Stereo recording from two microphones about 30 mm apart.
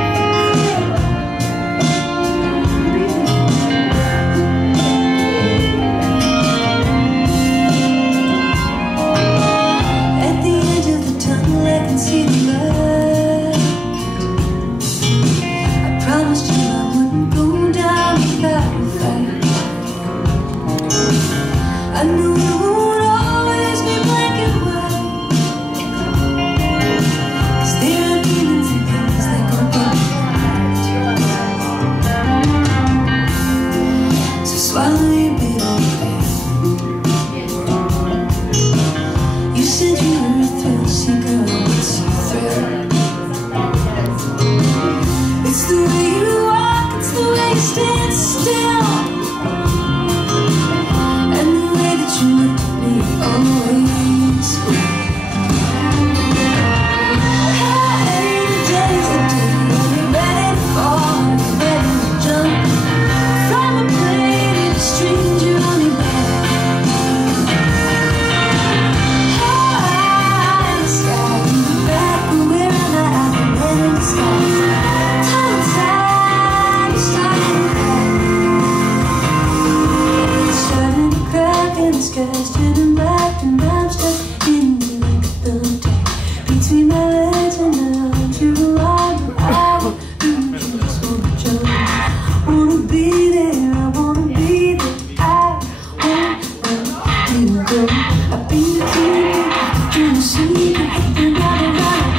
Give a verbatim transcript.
I've been the kid, been the secret, been all around.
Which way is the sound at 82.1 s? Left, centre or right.
Right.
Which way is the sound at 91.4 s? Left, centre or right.
Right.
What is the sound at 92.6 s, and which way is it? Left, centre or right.
Music, right.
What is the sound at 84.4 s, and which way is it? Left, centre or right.
Music, right.